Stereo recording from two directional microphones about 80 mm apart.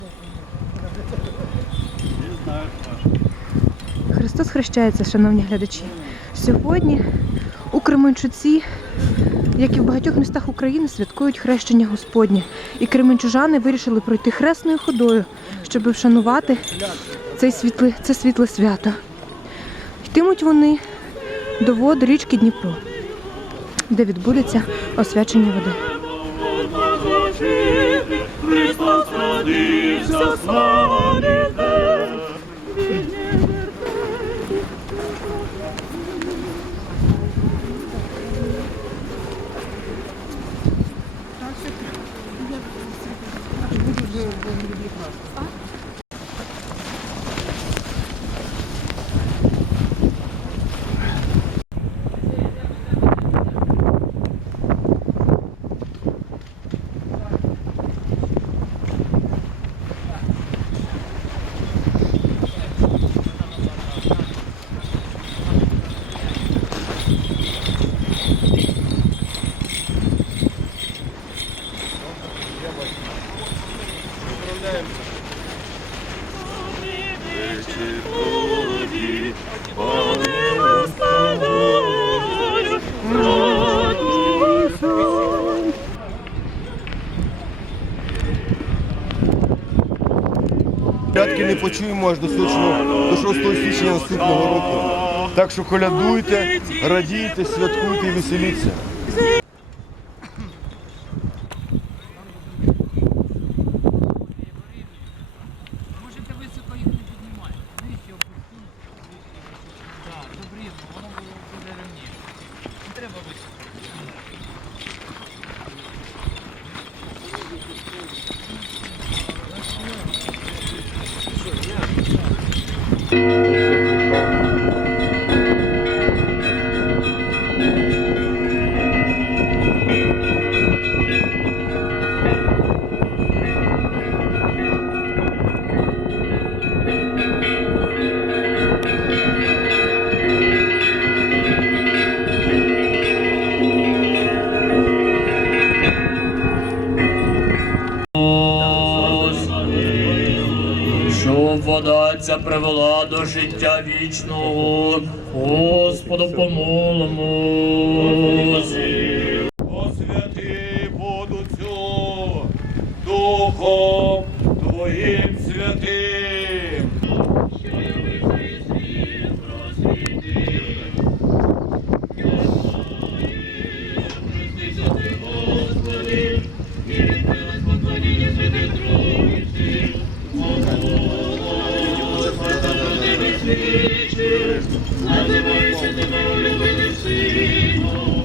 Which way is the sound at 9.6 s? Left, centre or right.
Centre.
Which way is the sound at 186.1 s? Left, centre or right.
Left.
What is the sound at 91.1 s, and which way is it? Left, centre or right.
Music, centre.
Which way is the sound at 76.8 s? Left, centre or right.
Centre.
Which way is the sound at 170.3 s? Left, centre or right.
Left.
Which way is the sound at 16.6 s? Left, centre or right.
Centre.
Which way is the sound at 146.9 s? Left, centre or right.
Right.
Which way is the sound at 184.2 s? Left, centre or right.
Left.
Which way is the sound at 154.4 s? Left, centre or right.
Left.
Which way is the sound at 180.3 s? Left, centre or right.
Left.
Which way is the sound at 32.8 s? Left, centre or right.
Right.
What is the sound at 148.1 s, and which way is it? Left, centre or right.
Mantra, left.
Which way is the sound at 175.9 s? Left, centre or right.
Left.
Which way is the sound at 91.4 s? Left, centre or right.
Centre.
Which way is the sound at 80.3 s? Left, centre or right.
Centre.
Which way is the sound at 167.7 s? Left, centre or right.
Left.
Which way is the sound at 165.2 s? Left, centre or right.
Left.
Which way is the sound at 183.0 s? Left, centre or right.
Left.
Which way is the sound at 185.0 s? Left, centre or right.
Left.